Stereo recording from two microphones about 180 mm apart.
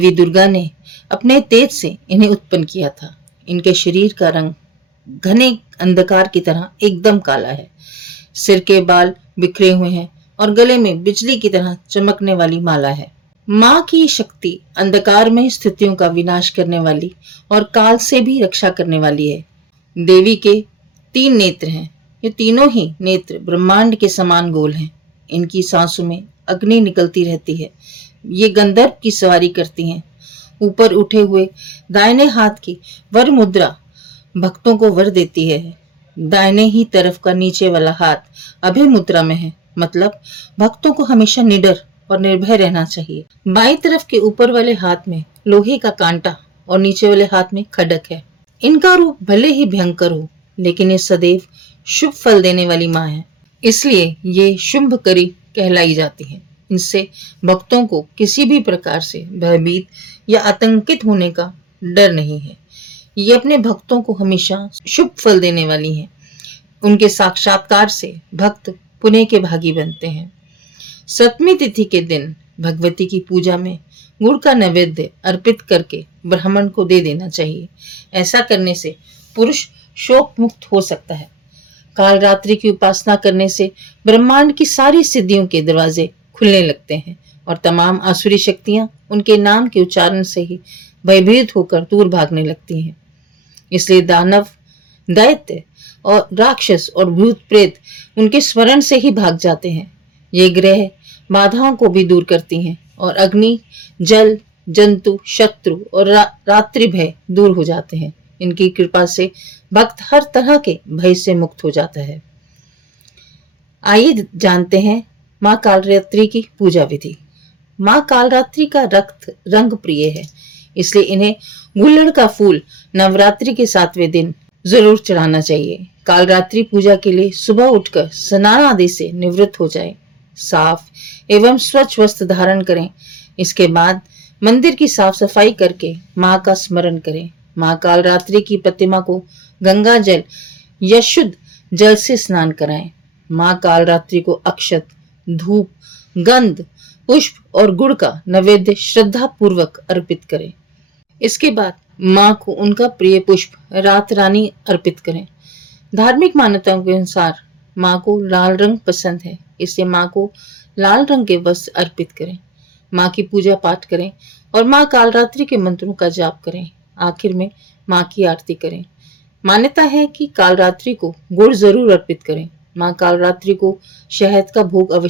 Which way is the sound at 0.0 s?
60° right (ahead or behind).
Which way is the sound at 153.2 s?
55° right (ahead or behind).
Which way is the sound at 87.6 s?
50° right (ahead or behind).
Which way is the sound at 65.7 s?
60° right (ahead or behind).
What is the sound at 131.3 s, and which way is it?
Speech, 50° right (ahead or behind).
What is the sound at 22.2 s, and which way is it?
Speech, 60° right (ahead or behind).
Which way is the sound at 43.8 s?
60° right (ahead or behind).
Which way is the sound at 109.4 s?
55° right (ahead or behind).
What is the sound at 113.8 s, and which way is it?
A woman's voice, 55° right (ahead or behind).